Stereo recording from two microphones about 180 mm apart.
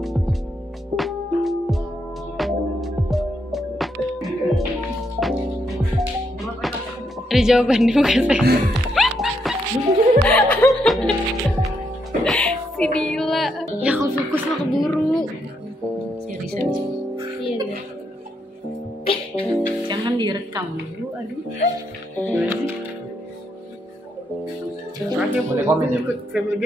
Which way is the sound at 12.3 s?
5° left (ahead or behind).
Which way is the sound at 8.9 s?
Centre (ahead or behind).